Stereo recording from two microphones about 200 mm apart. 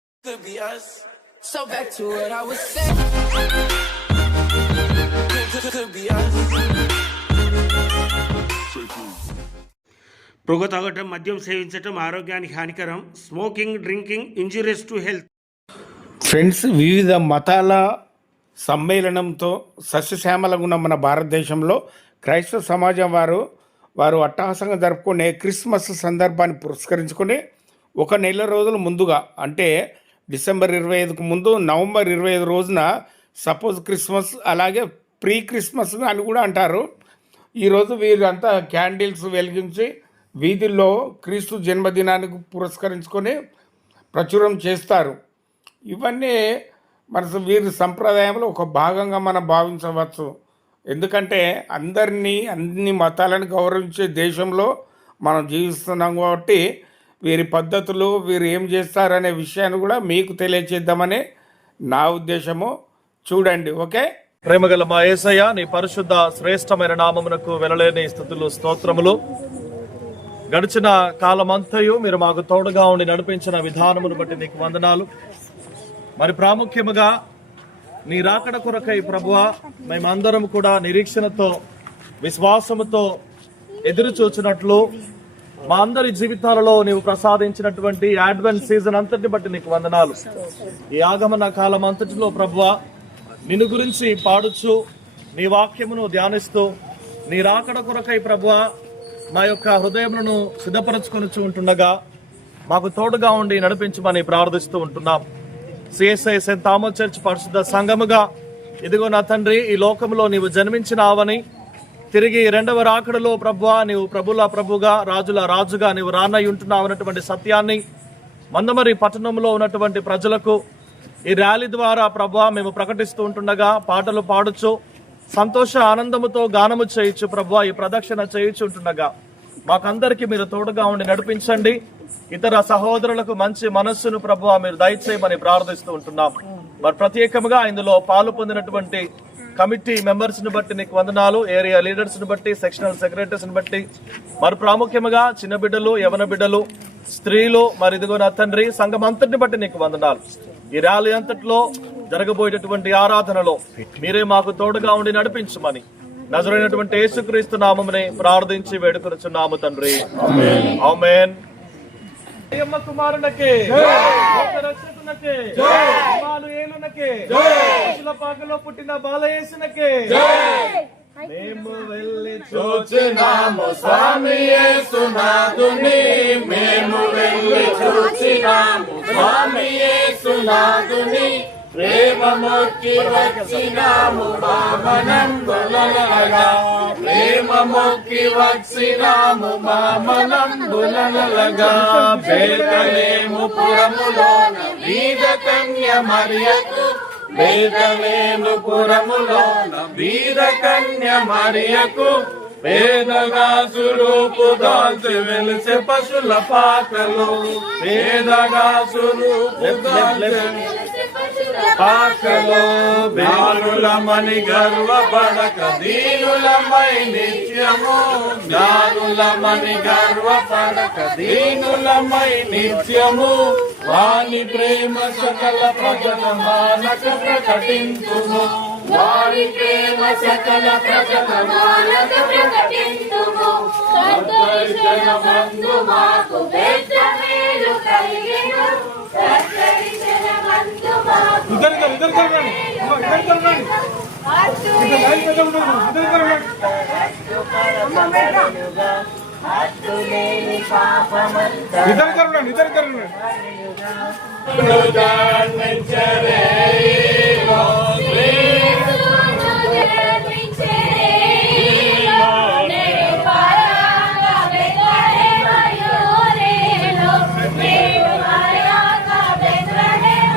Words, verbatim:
Could be us. So back to what I was saying. Could be us. పొగ తాగటం, మద్యం సేవించటం ఆరోగ్యానికి హానికరం. Smoking, drinking injurious to health. Friends, వివిధ మతాల సమ్మేళనంతో సస్యశ్యామలంగా ఉన్న మన భారతదేశంలో క్రైస్తవ సమాజం వారు వారు అట్టహాసంగా జరుపుకునే క్రిస్మస్ సందర్భాన్ని పురస్కరించుకొని ఒక నెల రోజుల ముందుగా, అంటే డిసెంబర్ ఇరవై ఐదుకు ముందు నవంబర్ ఇరవై ఐదు రోజున సపోజ్ క్రిస్మస్, అలాగే ప్రీ క్రిస్మస్ అని కూడా అంటారు. ఈరోజు వీరంతా క్యాండిల్స్ వెలిగించి వీధుల్లో క్రీస్తు జన్మదినానికి పురస్కరించుకొని ప్రచురం చేస్తారు. ఇవన్నీ మన వీరి సంప్రదాయంలో ఒక భాగంగా మనం భావించవచ్చు. ఎందుకంటే అందరినీ అన్ని మతాలను గౌరవించే దేశంలో మనం జీవిస్తున్నాం కాబట్టి వీరి పద్ధతులు, వీరు ఏం చేస్తారనే విషయాన్ని కూడా మీకు తెలియచేద్దామని నా ఉద్దేశము. చూడండి, ఓకే. ప్రేమగల మా యేసయ్య, నీ పరిశుద్ధ శ్రేష్టమైన నామమునకు వెలలేని స్తుతులు, స్తోత్రములు. గడిచిన కాలమంతయు మీరు మాకు తోడుగా ఉండి నడిపించిన విధానమును బట్టి నీకు వందనాలు. మరి ప్రాముఖ్యముగా నీ రాకడ కొరకై ప్రభువా, మేమందరం కూడా నిరీక్షణతో, విశ్వాసముతో ఎదురు చూచినట్లు మా అందరి జీవితాలలో నీవు ప్రసాదించినటువంటి అడ్వెంట్ సీజన్ అంతటిని బట్టి నీకు వందనాలు. ఈ ఆగమన కాలం అంతటిలో ప్రభువా, నిన్ను గురించి పాడుచు, నీ వాక్యమును ధ్యానిస్తూ, నీ రాకడ కొరకై ప్రభువా మా యొక్క హృదయములను సిద్ధపరచుకొని ఉంటుండగా మాకు తోడుగా ఉండి నడిపించమని ప్రార్థిస్తూ ఉంటున్నాం. సిఎస్ఐ సెయింట్ థామస్ చర్చ్ పరిశుద్ధ సంఘముగా ఇదిగో నా తండ్రి, ఈ లోకంలో నీవు జన్మించినావని, తిరిగి రెండవ రాకడలో ప్రభువా నీవు ప్రభుల ప్రభుగా, రాజుల రాజుగా నీవు రానై ఉంటున్నావు అన్నటువంటి సత్యాన్ని మందమరి పట్టణంలో ఉన్నటువంటి ప్రజలకు ఈ ర్యాలీ ద్వారా ప్రభువా మేము ప్రకటిస్తూ ఉంటుండగా, పాటలు పాడుచు, సంతోష ఆనందముతో గానము చేయొచ్చు ప్రభువా, ఈ ప్రదక్షిణ చేయొచ్చు ఉంటుండగా మాకందరికీ మీరు తోడుగా ఉండి నడిపించండి. ఇతర సహోదరులకు మంచి మనస్సును ప్రభువా మీరు దయచేయమని ప్రార్థిస్తూ ఉంటున్నాం. మరి ప్రత్యేకంగా ఇందులో పాలు పొందినటువంటి కమిటీ మెంబర్స్ ని బట్టి నీకు వందనాలు. ఏరియా లీడర్స్ ని బట్టి, సెక్షనల్ సెక్రటరీస్ ని బట్టి, మరి ప్రాముఖ్యంగా చిన్న బిడ్డలు, యవన బిడ్డలు, స్త్రీలు, మరి ఇదిగో నా తండ్రి సంఘం అంతటిని బట్టి నీకు వందనాలు. ఈ ర్యాలీ అంతట్లో జరగబోయేటటువంటి ఆరాధనలో మీరే మాకు తోడుగా ఉండి నడిపించమని నజరైనటువంటి యేసుక్రీస్తు నామమునే ప్రార్థించి వేడుకొనుచున్నాము తండ్రి, ఆమేన్. కుమారునకే రక్షకునకే ఇమ్మానుయేలునకే పాకలో పుట్టిన బాలయేసునకే మేము వెళ్ళి చూచినాము స్వామి యేసునాథుని, మేము వెళ్ళి చూచినాము స్వామి యేసునాథుని, ప్రేమముకి వచ్చినాము మామనంబులనగా, ప్రేమముకి వచ్చినాము మామనంబులనగా, బేతలేము పురములోన బీద కన్య మరియకు, బేతలేము పురములోన బీద కన్య మరియకు, పేదగా సురూపు దాల్చి వెలిసే పశుల పాకలు, పేదగా సురూపు పాకలు, జ్ఞానులమని గర్వపడక దీనులమై నిత్యము, జ్ఞానులమని గర్వపడక దీనులమై నిత్యము, వాని ప్రేమ సకల ప్రజల మానక ప్రకటింతుము, వారి ప్రేమ సకల ప్రజల మానక ప్రకటింతుము, సత్కరించనమందు మాకు పెద్ద మేలు కలిగెను, సత్కరించనమందు మాకు ఇద్దరు ఇద్దరు ఇద్దరు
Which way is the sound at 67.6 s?
Centre (ahead or behind).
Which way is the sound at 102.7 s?
15° right (ahead or behind).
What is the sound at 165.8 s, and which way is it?
Speech, 10° right (ahead or behind).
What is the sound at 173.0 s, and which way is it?
Chant, 20° right (ahead or behind).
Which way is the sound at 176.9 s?
10° right (ahead or behind).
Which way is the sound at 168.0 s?
15° left (ahead or behind).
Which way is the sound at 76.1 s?
60° left (ahead or behind).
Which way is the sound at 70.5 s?
Centre (ahead or behind).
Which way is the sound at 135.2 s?
5° left (ahead or behind).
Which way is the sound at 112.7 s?
Centre (ahead or behind).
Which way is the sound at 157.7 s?
5° left (ahead or behind).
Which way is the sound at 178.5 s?
10° right (ahead or behind).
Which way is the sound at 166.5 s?
15° left (ahead or behind).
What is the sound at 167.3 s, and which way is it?
Speech, 15° right (ahead or behind).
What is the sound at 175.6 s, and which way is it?
Mantra, 25° left (ahead or behind).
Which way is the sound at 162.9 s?
10° left (ahead or behind).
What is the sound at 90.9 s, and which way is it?
A man's voice, 20° right (ahead or behind).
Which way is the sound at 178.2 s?
10° left (ahead or behind).